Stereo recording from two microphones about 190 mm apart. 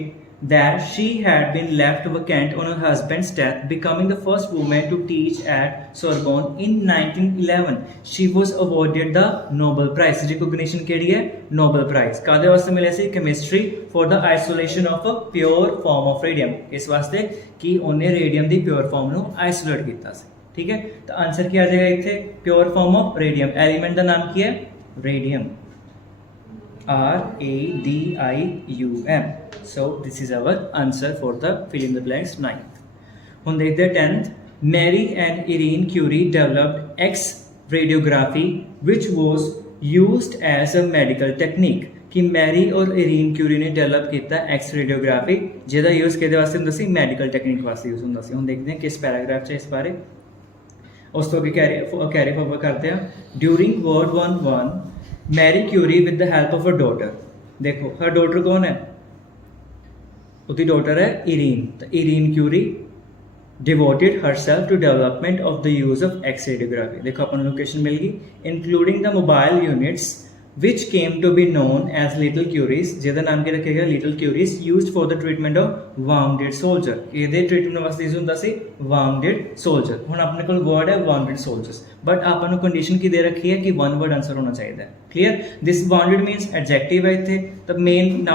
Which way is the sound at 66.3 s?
60° left (ahead or behind).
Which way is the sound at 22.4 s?
65° left (ahead or behind).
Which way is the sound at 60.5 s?
60° left (ahead or behind).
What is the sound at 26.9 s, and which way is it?
Speech, 60° left (ahead or behind).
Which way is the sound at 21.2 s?
60° left (ahead or behind).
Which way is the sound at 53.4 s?
60° left (ahead or behind).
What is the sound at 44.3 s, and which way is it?
A man's voice, 60° left (ahead or behind).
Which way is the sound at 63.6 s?
60° left (ahead or behind).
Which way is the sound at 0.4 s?
60° left (ahead or behind).